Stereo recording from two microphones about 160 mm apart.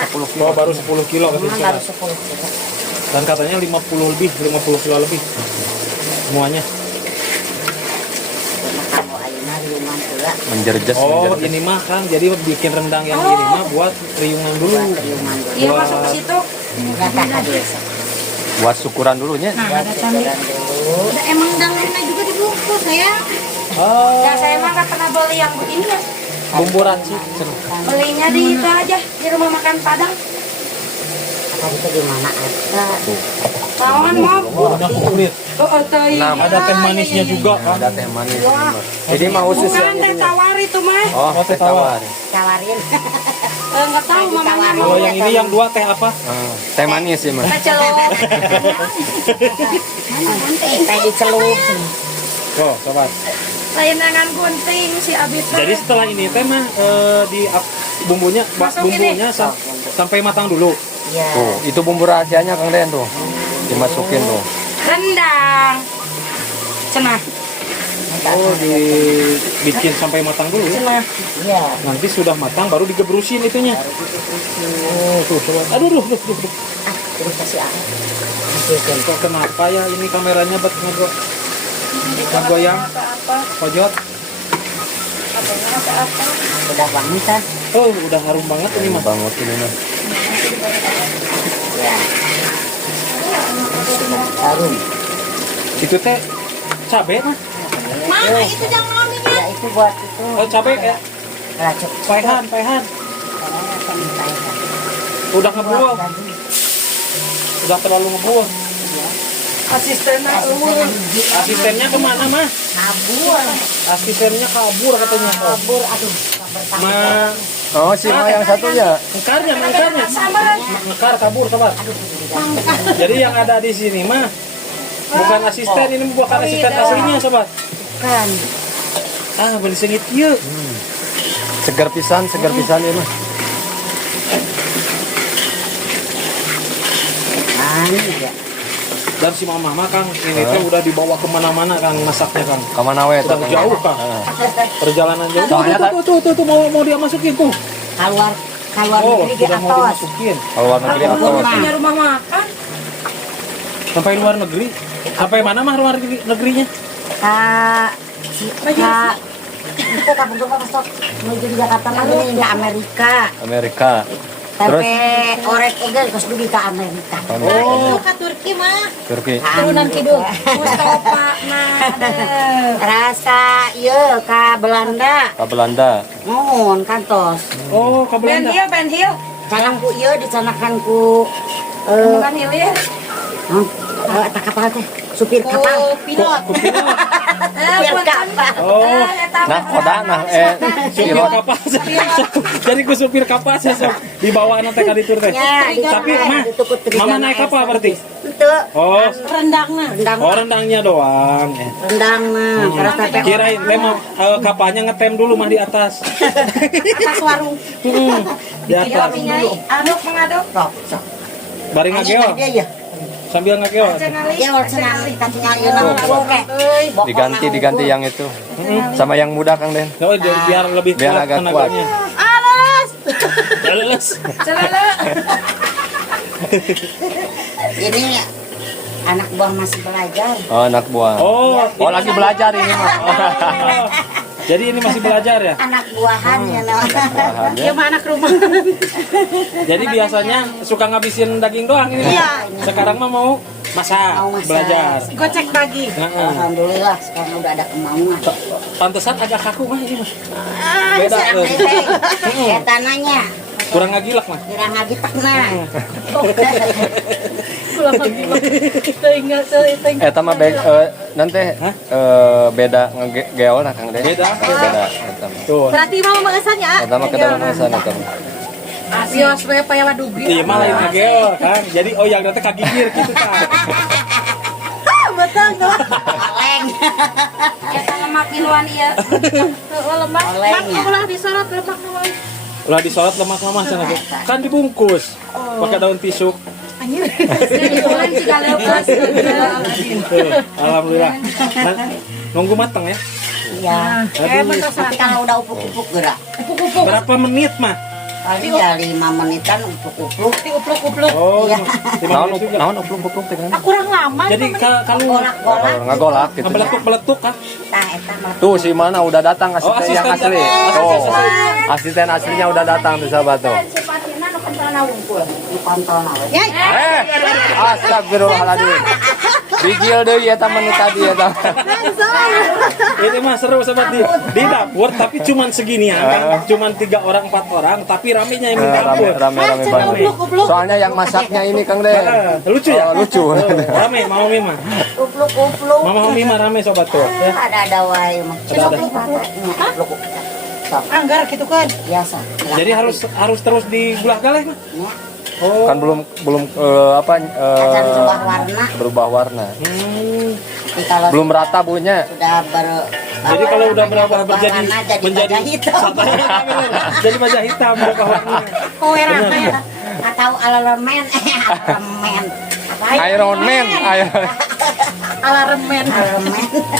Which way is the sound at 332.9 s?
20° left (ahead or behind).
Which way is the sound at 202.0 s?
Centre (ahead or behind).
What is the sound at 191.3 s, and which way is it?
Speech, 55° left (ahead or behind).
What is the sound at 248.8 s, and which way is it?
Speech, 40° left (ahead or behind).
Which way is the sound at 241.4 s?
40° left (ahead or behind).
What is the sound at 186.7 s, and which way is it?
A woman's voice, centre (ahead or behind).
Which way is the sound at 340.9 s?
15° right (ahead or behind).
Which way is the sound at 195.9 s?
55° left (ahead or behind).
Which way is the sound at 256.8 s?
40° left (ahead or behind).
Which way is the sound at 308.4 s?
Centre (ahead or behind).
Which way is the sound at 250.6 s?
Centre (ahead or behind).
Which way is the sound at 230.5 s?
Centre (ahead or behind).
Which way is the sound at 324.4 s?
50° left (ahead or behind).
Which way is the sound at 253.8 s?
35° left (ahead or behind).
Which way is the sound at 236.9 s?
20° left (ahead or behind).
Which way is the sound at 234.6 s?
55° left (ahead or behind).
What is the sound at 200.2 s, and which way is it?
Speech, 50° left (ahead or behind).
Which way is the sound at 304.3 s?
60° left (ahead or behind).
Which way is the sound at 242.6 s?
40° left (ahead or behind).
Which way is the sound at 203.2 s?
50° left (ahead or behind).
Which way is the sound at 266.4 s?
10° left (ahead or behind).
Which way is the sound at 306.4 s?
55° left (ahead or behind).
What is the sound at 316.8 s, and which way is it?
Speech, 15° left (ahead or behind).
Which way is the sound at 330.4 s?
15° left (ahead or behind).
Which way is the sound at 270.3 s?
35° left (ahead or behind).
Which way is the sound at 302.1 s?
Centre (ahead or behind).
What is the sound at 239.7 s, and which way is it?
Speech, 40° left (ahead or behind).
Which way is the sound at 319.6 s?
25° left (ahead or behind).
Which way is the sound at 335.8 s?
60° left (ahead or behind).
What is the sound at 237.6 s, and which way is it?
A man's voice, centre (ahead or behind).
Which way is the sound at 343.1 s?
70° left (ahead or behind).